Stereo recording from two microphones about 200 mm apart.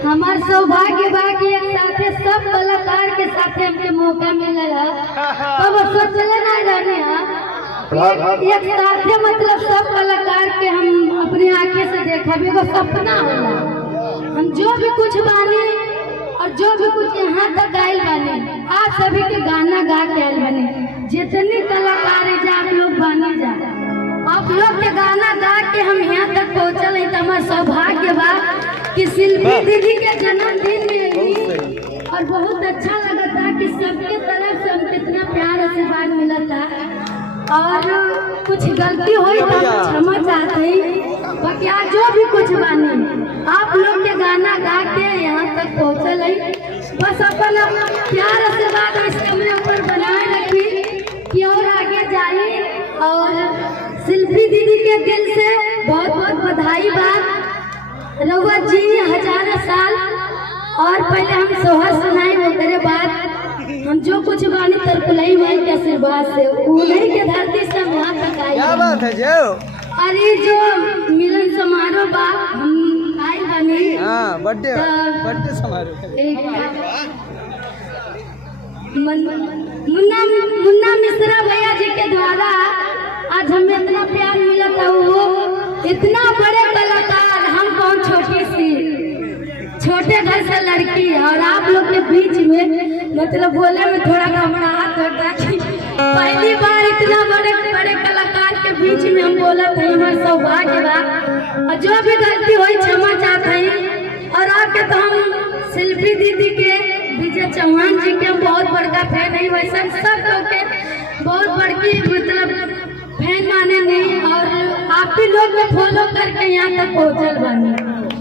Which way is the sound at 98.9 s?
60° left (ahead or behind).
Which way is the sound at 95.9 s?
60° left (ahead or behind).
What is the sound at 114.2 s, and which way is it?
Music, 60° left (ahead or behind).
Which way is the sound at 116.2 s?
60° left (ahead or behind).